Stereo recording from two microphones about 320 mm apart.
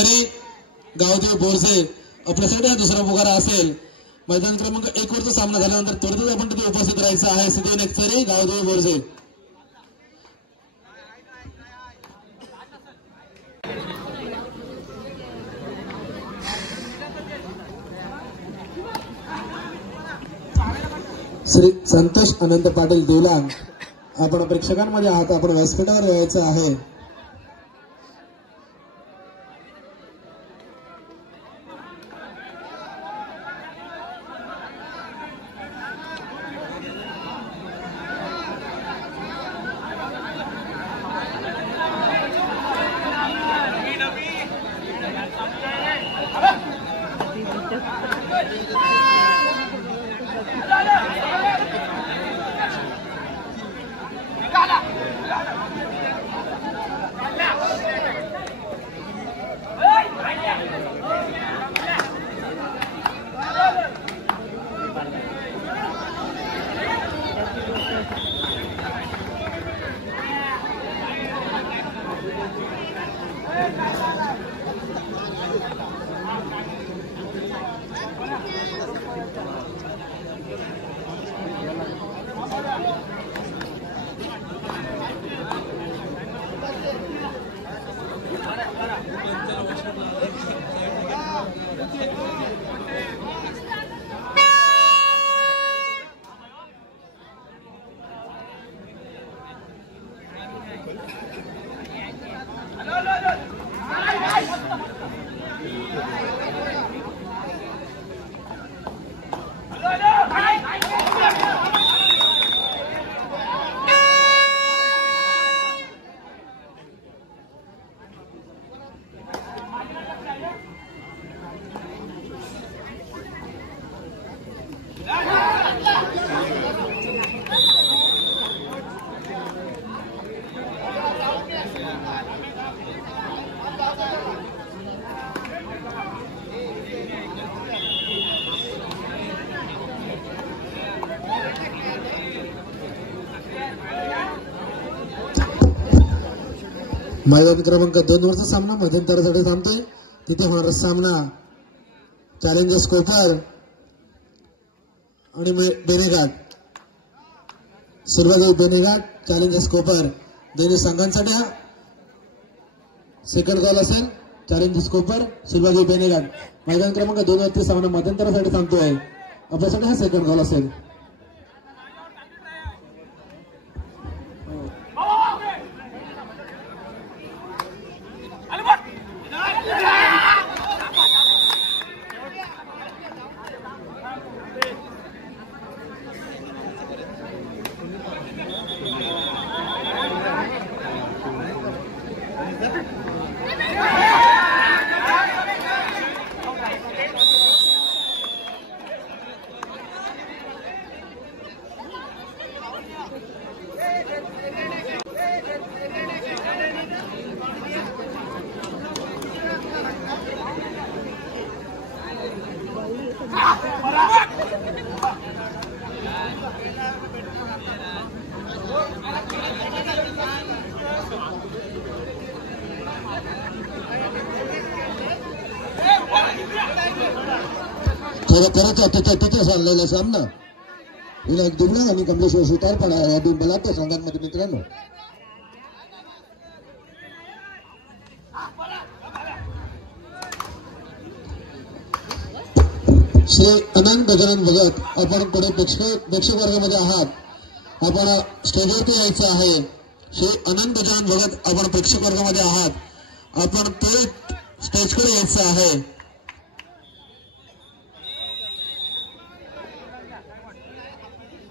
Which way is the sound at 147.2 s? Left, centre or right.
Centre.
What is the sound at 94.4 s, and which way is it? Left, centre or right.
Air horn, right.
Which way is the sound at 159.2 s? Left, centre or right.
Left.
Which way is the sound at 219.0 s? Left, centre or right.
Centre.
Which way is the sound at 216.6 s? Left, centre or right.
Right.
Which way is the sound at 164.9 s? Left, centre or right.
Centre.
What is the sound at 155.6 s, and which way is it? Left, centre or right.
A man's voice, centre.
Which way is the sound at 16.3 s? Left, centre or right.
Centre.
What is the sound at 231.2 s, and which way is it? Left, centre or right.
A man's voice, centre.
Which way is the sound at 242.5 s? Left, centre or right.
Centre.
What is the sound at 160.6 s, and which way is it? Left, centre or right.
A man's voice, centre.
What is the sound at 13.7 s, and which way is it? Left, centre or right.
Chatter, right.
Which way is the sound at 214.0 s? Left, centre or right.
Centre.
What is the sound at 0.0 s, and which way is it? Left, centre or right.
Speech, centre.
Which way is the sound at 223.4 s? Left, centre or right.
Right.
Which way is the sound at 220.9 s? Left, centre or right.
Right.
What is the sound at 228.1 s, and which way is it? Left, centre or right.
A man's voice, centre.